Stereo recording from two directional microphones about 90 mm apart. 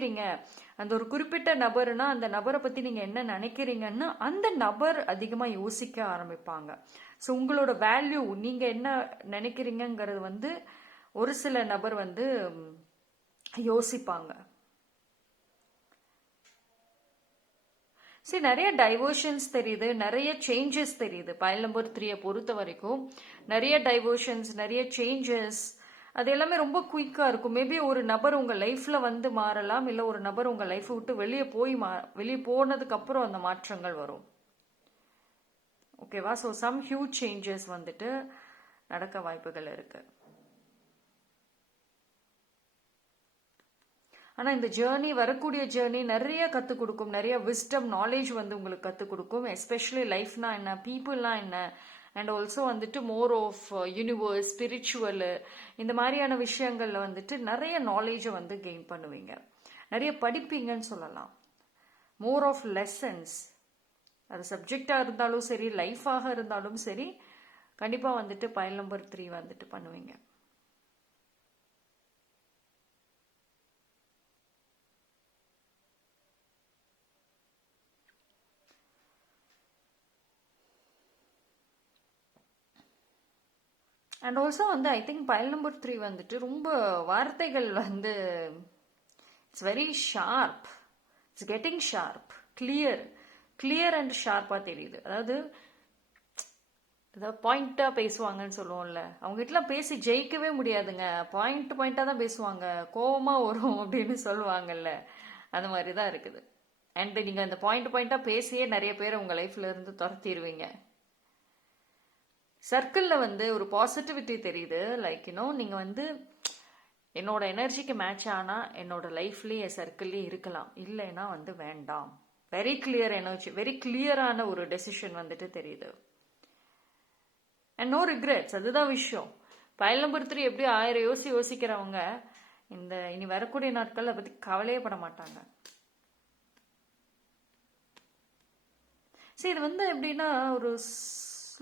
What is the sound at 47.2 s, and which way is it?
A woman's voice, 30° right (ahead or behind).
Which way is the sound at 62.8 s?
40° right (ahead or behind).